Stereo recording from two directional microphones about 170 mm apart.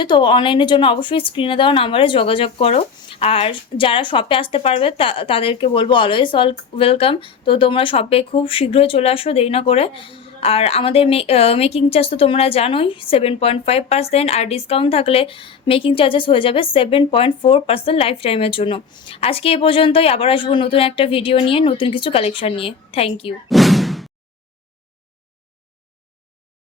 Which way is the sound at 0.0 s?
25° left (ahead or behind).